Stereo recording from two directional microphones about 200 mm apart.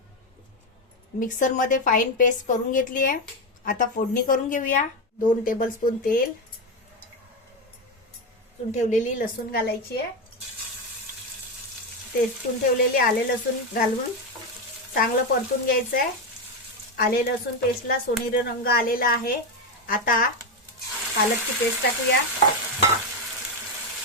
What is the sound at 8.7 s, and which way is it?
A woman's voice, 35° left (ahead or behind).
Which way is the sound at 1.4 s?
40° left (ahead or behind).